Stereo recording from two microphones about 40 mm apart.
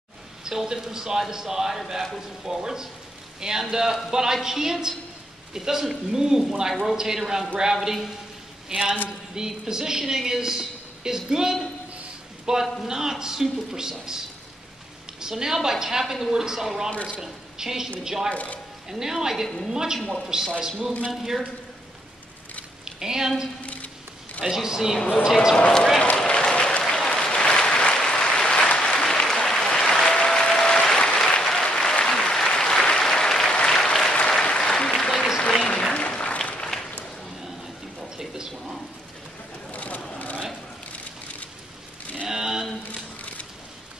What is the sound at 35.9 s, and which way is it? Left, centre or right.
Applause, left.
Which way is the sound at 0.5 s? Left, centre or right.
Centre.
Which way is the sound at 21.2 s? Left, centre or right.
Centre.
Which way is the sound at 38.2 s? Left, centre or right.
Centre.